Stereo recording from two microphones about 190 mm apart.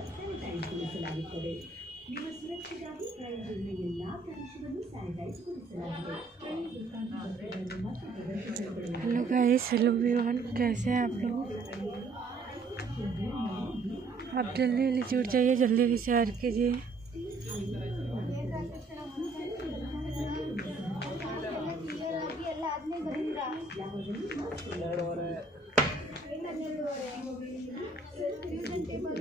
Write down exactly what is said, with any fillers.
ಸ್ಯಾನಿಟೈಸ್ಗೊಳಿಸಲಾಗುತ್ತದೆ. ನಿಮ್ಮ ಸುರಕ್ಷೆಗಾಗಿ ಪ್ರಯಾಣದ ಎಲ್ಲಾ ಪ್ರದೇಶವನ್ನು ಸ್ಯಾನಿಟೈಸ್ಗೊಳಿಸಲಾಗಿದೆ. हेलो गाइस, हेलो एवरीवन, कैसे हैं आप लोग? आप जल्दी जल्दी जुट जाइए, जल्दी जल्दी शेयर कीजिए।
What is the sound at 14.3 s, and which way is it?
Speech, 55° right (ahead or behind).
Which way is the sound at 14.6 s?
60° right (ahead or behind).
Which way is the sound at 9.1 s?
45° right (ahead or behind).